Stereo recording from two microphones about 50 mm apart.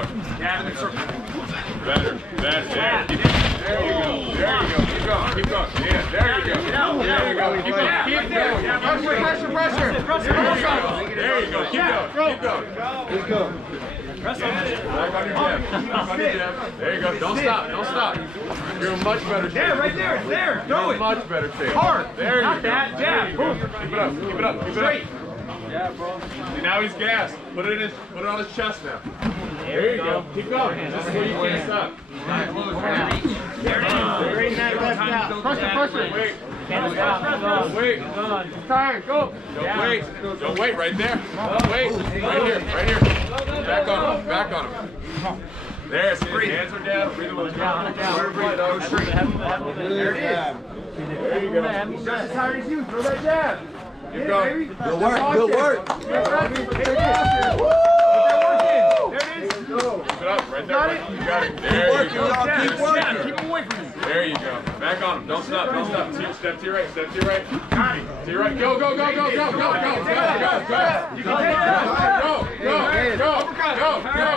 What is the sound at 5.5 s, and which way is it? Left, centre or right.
A man's voice, right.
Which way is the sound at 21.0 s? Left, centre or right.
Right.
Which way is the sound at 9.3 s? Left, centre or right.
Centre.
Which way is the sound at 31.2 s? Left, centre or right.
Right.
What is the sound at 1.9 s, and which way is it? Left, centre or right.
Speech, right.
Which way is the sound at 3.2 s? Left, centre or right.
Centre.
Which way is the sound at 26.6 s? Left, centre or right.
Right.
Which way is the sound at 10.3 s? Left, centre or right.
Centre.